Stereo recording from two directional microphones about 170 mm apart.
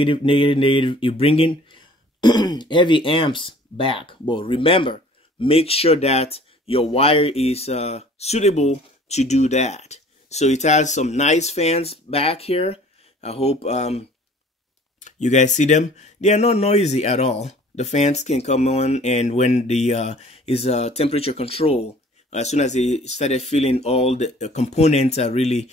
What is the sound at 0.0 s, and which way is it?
Speech, 30° left (ahead or behind).